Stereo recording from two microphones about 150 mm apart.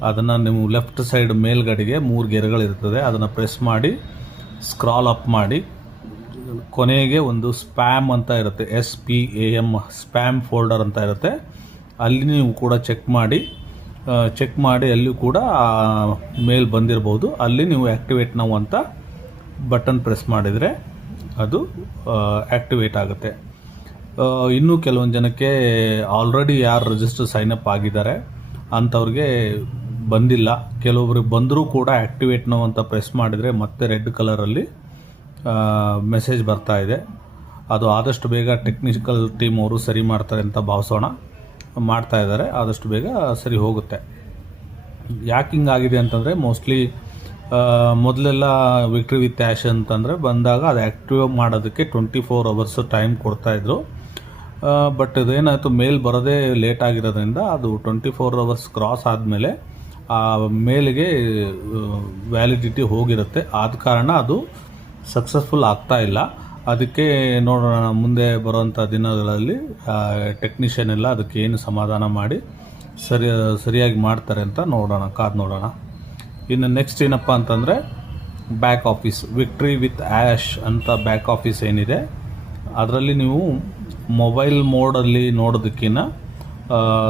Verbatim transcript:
ಅದನ್ನು ನೀವು left side ಮೇಲ್ಗಡೆಗೆ ಮೂರು ಗೆರೆಗಳಿರ್ತದೆ, ಅದನ್ನು ಪ್ರೆಸ್ ಮಾಡಿ ಸ್ಕ್ರಾಲ್ ಅಪ್ ಮಾಡಿ ಕೊನೆಗೆ ಒಂದು ಸ್ಪ್ಯಾಮ್ ಅಂತ ಇರುತ್ತೆ, S P A M spam folder ಅಂತ ಇರುತ್ತೆ. ಅಲ್ಲಿ ನೀವು ಕೂಡ ಚೆಕ್ ಮಾಡಿ ಚೆಕ್ ಮಾಡಿ ಅಲ್ಲಿ ಕೂಡ ಮೇಲ್ ಬಂದಿರ್ಬೋದು. ಅಲ್ಲಿ ನೀವು ಆ್ಯಕ್ಟಿವೇಟ್ ನಾವು ಅಂತ ಬಟನ್ ಪ್ರೆಸ್ ಮಾಡಿದರೆ ಅದು ಆ್ಯಕ್ಟಿವೇಟ್ ಆಗುತ್ತೆ. ಇನ್ನೂ ಕೆಲವೊಂದು ಜನಕ್ಕೆ ಆಲ್ರೆಡಿ ಯಾರು ರಿಜಿಸ್ಟರ್ ಸೈನಪ್ ಆಗಿದ್ದಾರೆ ಅಂಥವ್ರಿಗೆ ಬಂದಿಲ್ಲ. ಕೆಲವೊಬ್ರಿಗೆ ಬಂದರೂ ಕೂಡ ಆ್ಯಕ್ಟಿವೇಟ್ ನಾವು ಅಂತ ಪ್ರೆಸ್ ಮಾಡಿದರೆ ಮತ್ತೆ ರೆಡ್ ಕಲರಲ್ಲಿ ಮೆಸೇಜ್ ಬರ್ತಾ ಇದೆ. ಅದು ಆದಷ್ಟು ಬೇಗ ಟೆಕ್ನಿಕಲ್ ಟೀಮ್ ಅವರು ಸರಿ ಮಾಡ್ತಾರೆ ಅಂತ ಭಾವಿಸೋಣ. ಮಾಡ್ತಾ ಇದ್ದಾರೆ, ಆದಷ್ಟು ಬೇಗ ಸರಿ ಹೋಗುತ್ತೆ. ಯಾಕೆ ಹಿಂಗಾಗಿದೆ ಅಂತಂದರೆ ಮೋಸ್ಟ್ಲಿ ಮೊದಲೆಲ್ಲ ವಿಕ್ಟ್ರಿ ವಿತ್ ಆ್ಯಶ್ ಅಂತಂದರೆ ಬಂದಾಗ ಅದು ಆ್ಯಕ್ಟಿವ್ ಮಾಡೋದಕ್ಕೆ twenty four hours time ಕೊಡ್ತಾಯಿದ್ರು. But ಇದೇನಾಯಿತು, ಮೇಲ್ ಬರೋದೇ ಲೇಟ್ ಆಗಿರೋದ್ರಿಂದ ಅದು ಟ್ವೆಂಟಿ ಫೋರ್ ಅವರ್ಸ್ ಕ್ರಾಸ್ ಆದಮೇಲೆ ಆ ಮೇಲ್ಗೆ ವ್ಯಾಲಿಡಿಟಿ ಹೋಗಿರುತ್ತೆ. ಆದ ಕಾರಣ ಅದು ಸಕ್ಸಸ್ಫುಲ್ ಆಗ್ತಾ ಇಲ್ಲ. ಅದಕ್ಕೆ ನೋಡೋಣ ಮುಂದೆ ಬರುವಂಥ ದಿನಗಳಲ್ಲಿ ಟೆಕ್ನಿಷಿಯನ್ ಎಲ್ಲ ಅದಕ್ಕೆ ಏನು ಸಮಾಧಾನ ಮಾಡಿ ಸರಿ ಸರಿಯಾಗಿ ಮಾಡ್ತಾರೆ ಅಂತ ನೋಡೋಣ, ಕಾದು ನೋಡೋಣ. ಇನ್ನು ನೆಕ್ಸ್ಟ್ ಏನಪ್ಪ ಅಂತಂದರೆ back office victory with ash ಅಂತ ಬ್ಯಾಕ್ ಆಫೀಸ್ ಏನಿದೆ ಅದರಲ್ಲಿ ನೀವು ಮೊಬೈಲ್ ಮೋಡಲ್ಲಿ ನೋಡೋದಕ್ಕಿಂತ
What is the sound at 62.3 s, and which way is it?
A man's voice, 10° left (ahead or behind).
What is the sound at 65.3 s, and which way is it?
Speech, 10° left (ahead or behind).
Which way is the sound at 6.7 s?
10° left (ahead or behind).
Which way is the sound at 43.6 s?
5° left (ahead or behind).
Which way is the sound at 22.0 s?
10° left (ahead or behind).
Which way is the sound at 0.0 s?
10° left (ahead or behind).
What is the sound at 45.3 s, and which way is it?
A man's voice, 10° left (ahead or behind).